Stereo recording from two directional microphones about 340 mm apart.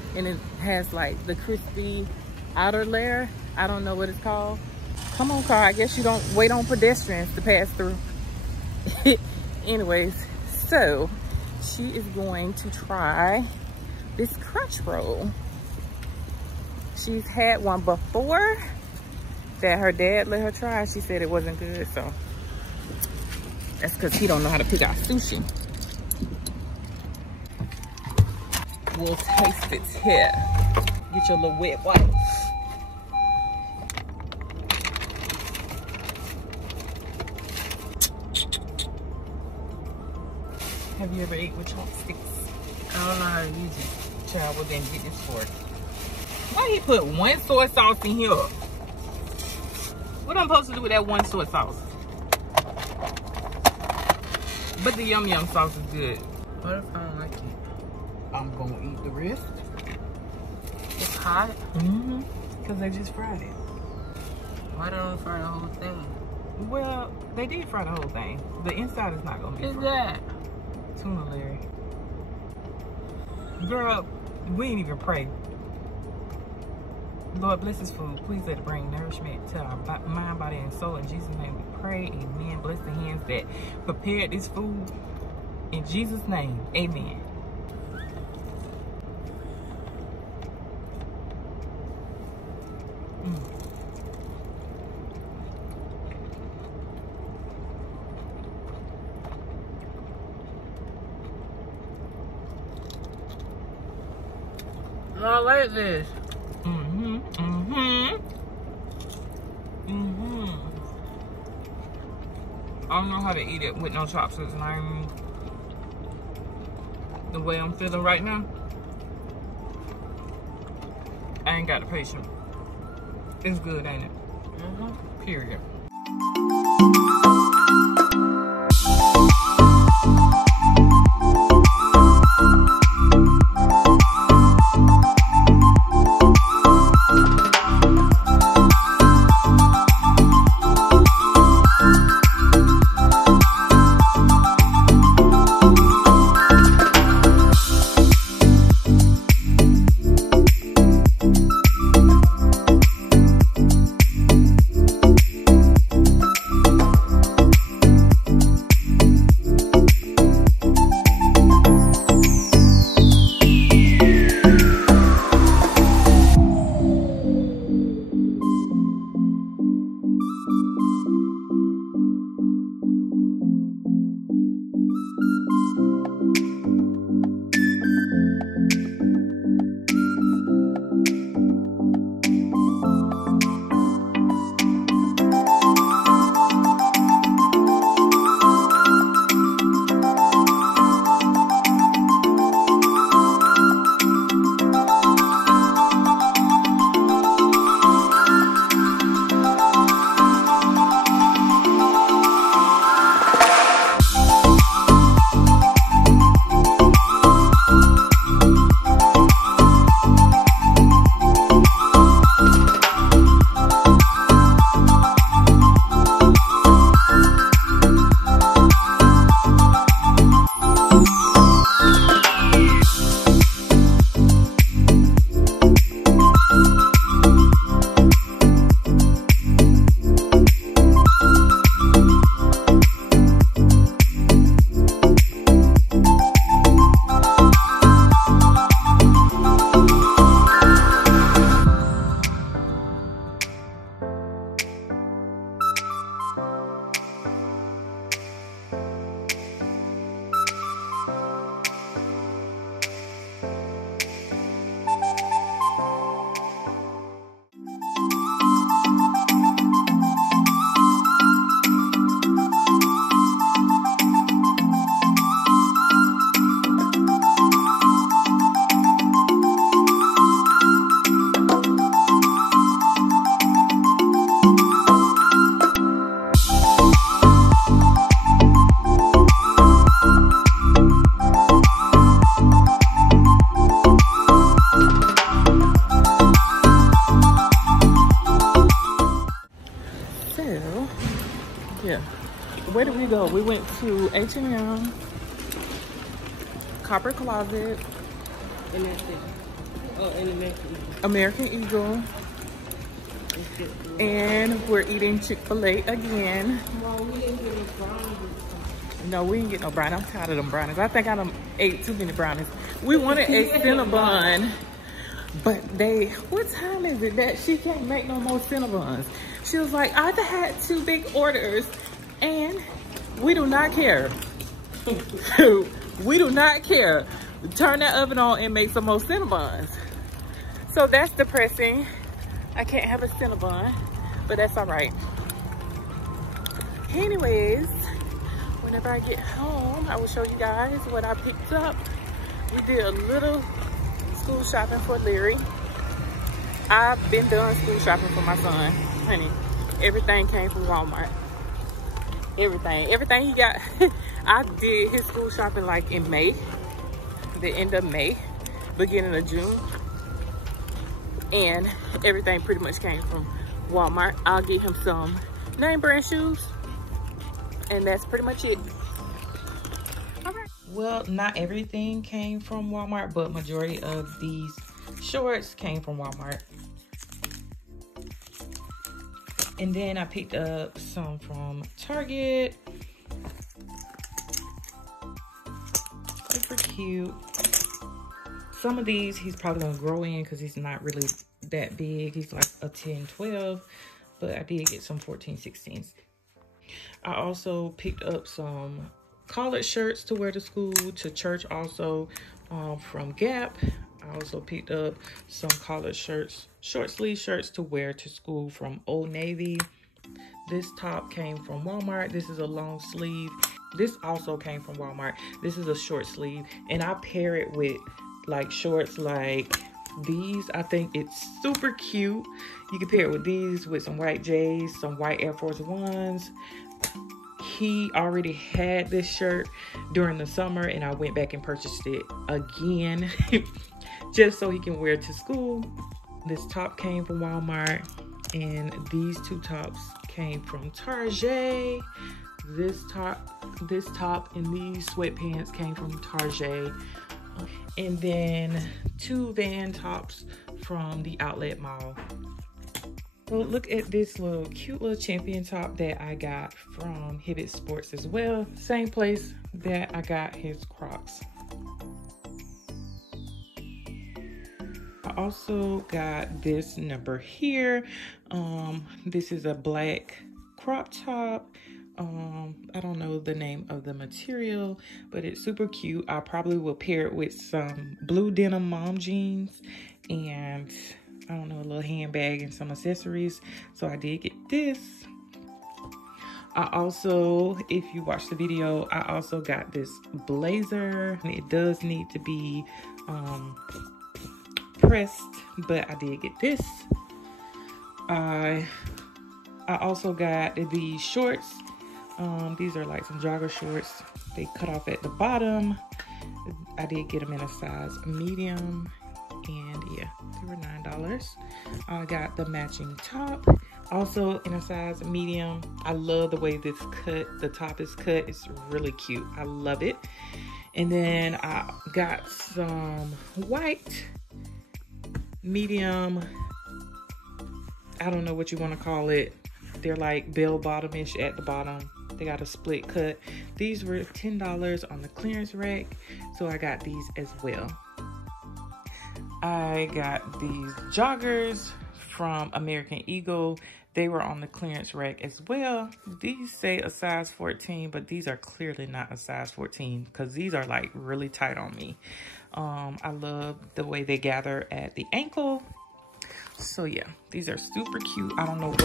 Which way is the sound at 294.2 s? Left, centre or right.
Centre.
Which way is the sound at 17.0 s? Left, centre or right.
Centre.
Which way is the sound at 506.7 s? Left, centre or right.
Centre.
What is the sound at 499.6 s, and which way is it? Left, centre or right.
Speech, centre.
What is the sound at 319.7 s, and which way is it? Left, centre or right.
A woman's voice, centre.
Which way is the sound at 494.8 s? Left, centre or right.
Centre.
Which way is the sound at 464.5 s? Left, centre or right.
Centre.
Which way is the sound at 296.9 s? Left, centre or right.
Centre.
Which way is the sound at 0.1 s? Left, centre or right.
Centre.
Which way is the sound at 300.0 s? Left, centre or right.
Left.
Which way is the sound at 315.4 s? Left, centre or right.
Centre.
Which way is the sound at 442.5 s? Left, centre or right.
Centre.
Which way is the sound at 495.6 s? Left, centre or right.
Centre.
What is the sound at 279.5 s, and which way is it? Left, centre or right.
Music, centre.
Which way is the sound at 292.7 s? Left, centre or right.
Centre.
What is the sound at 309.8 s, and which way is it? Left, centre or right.
Speech, centre.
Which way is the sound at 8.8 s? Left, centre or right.
Centre.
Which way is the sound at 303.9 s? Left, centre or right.
Centre.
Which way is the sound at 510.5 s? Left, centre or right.
Centre.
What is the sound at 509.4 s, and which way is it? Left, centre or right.
Music, centre.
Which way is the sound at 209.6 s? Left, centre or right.
Centre.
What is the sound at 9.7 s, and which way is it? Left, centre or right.
Speech, centre.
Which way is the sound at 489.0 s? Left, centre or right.
Centre.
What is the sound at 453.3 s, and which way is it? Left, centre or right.
Speech, centre.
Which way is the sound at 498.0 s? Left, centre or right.
Centre.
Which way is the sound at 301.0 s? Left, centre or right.
Centre.